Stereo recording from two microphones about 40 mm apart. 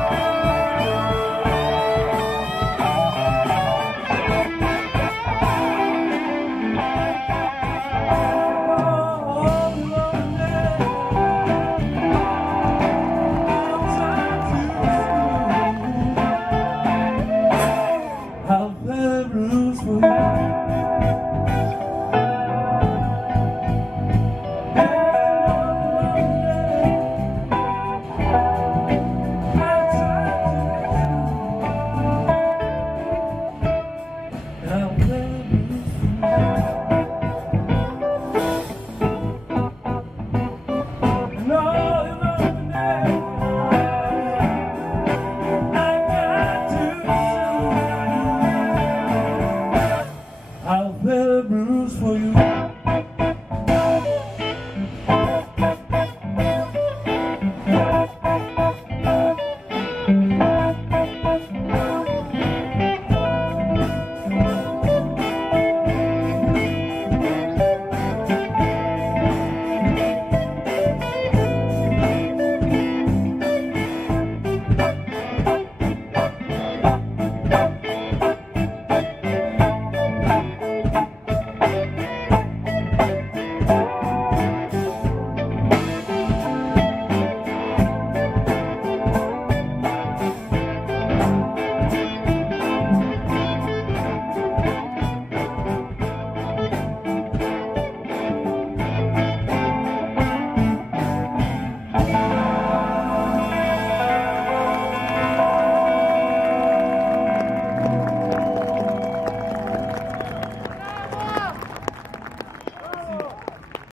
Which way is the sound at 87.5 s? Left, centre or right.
Centre.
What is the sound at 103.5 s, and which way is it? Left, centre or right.
Music, right.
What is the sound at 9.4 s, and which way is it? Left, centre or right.
Music, centre.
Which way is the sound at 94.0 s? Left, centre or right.
Centre.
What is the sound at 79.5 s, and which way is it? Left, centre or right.
Music, right.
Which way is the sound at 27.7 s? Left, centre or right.
Right.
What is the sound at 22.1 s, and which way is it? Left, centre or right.
Music, centre.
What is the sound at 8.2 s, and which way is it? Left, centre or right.
Music, right.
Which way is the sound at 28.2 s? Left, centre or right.
Centre.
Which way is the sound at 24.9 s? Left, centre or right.
Right.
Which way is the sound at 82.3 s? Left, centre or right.
Right.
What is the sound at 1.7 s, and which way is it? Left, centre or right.
Music, right.